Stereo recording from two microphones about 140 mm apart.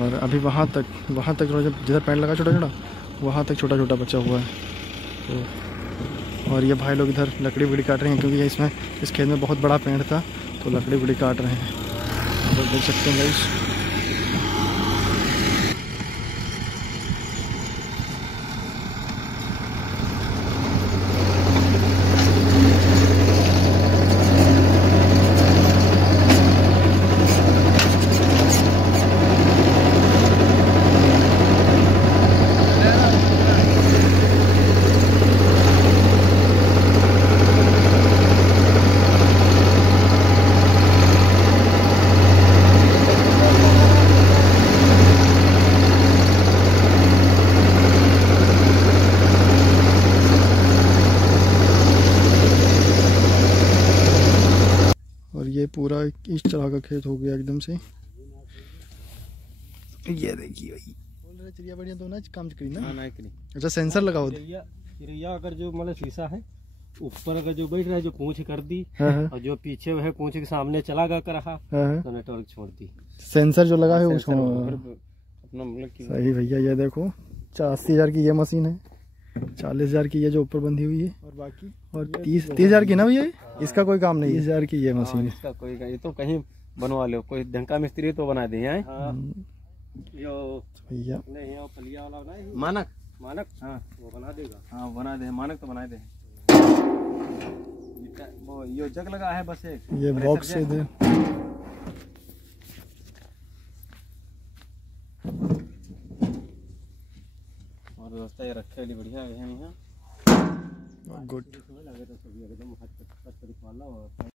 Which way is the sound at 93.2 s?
20° right (ahead or behind).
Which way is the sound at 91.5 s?
30° right (ahead or behind).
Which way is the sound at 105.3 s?
35° right (ahead or behind).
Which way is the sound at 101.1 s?
25° right (ahead or behind).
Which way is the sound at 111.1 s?
15° left (ahead or behind).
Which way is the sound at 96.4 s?
30° right (ahead or behind).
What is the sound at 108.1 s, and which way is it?
Speech, 20° left (ahead or behind).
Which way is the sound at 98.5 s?
5° right (ahead or behind).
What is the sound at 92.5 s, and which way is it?
Speech, centre (ahead or behind).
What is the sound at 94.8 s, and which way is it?
Speech, 15° right (ahead or behind).